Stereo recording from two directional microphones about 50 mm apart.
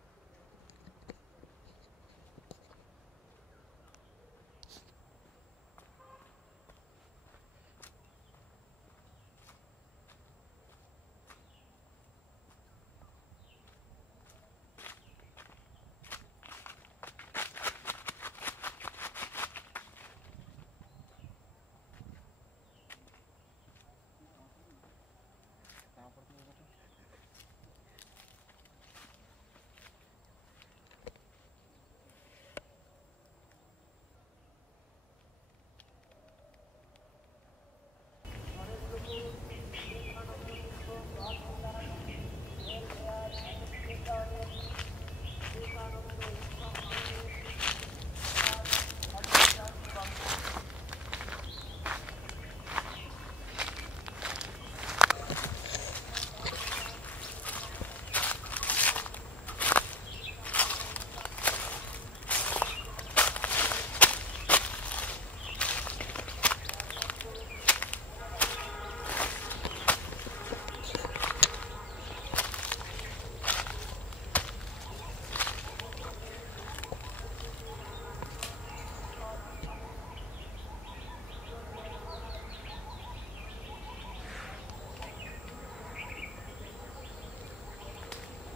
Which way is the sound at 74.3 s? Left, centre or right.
Left.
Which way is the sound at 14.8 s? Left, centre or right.
Left.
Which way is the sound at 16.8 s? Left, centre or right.
Left.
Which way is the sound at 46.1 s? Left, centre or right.
Left.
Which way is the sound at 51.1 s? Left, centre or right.
Right.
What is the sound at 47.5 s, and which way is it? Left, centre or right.
Walk, left.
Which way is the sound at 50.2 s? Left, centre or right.
Centre.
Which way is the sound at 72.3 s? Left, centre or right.
Left.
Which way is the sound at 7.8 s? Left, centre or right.
Left.